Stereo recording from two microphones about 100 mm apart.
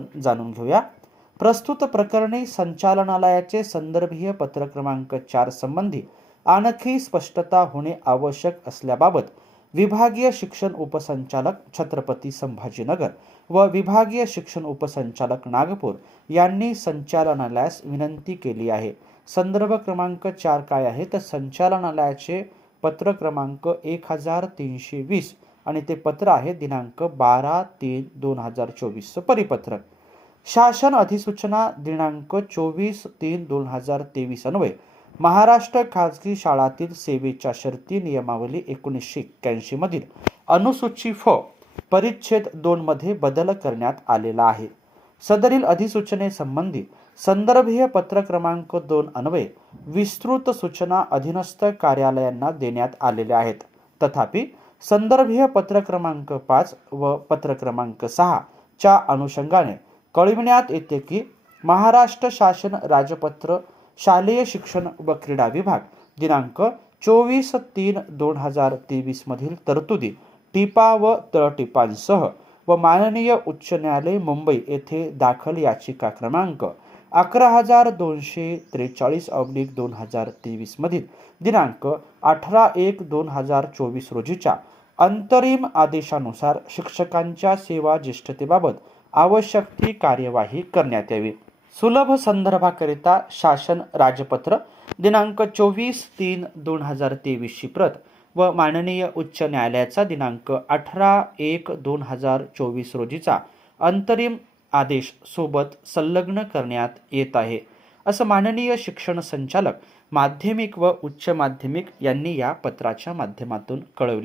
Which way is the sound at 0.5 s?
40° right (ahead or behind).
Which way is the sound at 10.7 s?
40° right (ahead or behind).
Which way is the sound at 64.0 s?
35° right (ahead or behind).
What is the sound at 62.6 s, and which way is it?
Speech, 50° right (ahead or behind).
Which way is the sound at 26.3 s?
25° right (ahead or behind).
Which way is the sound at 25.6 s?
35° right (ahead or behind).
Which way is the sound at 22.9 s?
35° right (ahead or behind).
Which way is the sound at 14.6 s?
30° right (ahead or behind).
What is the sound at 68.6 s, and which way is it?
Speech, 30° right (ahead or behind).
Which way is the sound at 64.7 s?
50° right (ahead or behind).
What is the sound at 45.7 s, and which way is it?
Speech, 20° right (ahead or behind).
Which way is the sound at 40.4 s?
15° right (ahead or behind).